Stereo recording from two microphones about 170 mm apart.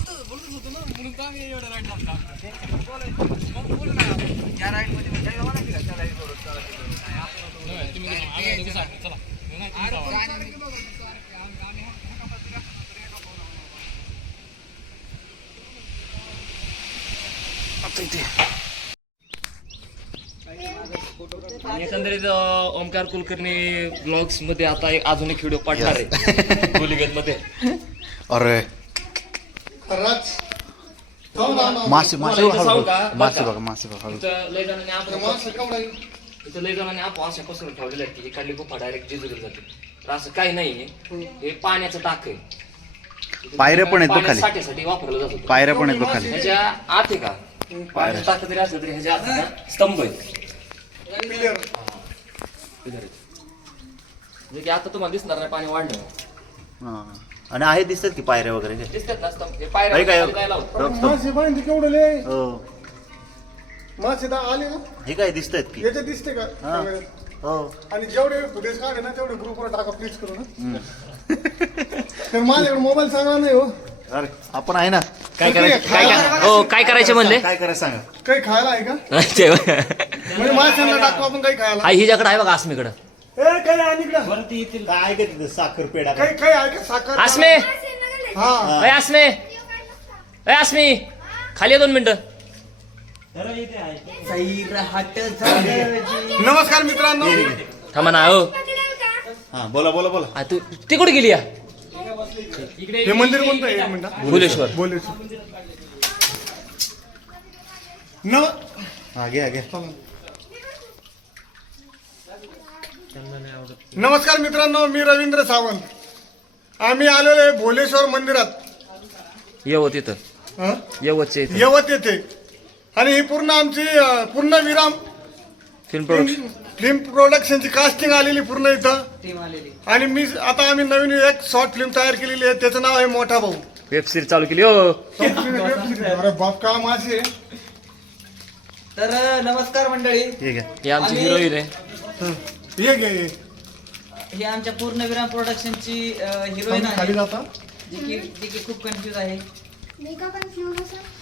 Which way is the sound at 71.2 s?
Centre (ahead or behind).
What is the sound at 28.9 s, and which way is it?
Finger snapping, 15° right (ahead or behind).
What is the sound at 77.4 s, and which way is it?
Speech, 15° left (ahead or behind).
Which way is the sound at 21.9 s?
55° right (ahead or behind).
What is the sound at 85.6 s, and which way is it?
Speech, 45° left (ahead or behind).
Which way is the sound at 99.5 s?
40° left (ahead or behind).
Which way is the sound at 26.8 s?
45° right (ahead or behind).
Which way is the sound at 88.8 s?
5° right (ahead or behind).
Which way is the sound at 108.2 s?
55° left (ahead or behind).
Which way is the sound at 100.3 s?
Centre (ahead or behind).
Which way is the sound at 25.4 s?
35° right (ahead or behind).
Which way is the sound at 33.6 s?
15° right (ahead or behind).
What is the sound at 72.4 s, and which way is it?
A man's voice, 30° left (ahead or behind).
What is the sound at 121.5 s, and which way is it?
A man's voice, centre (ahead or behind).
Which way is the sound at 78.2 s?
10° right (ahead or behind).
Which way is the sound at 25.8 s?
5° right (ahead or behind).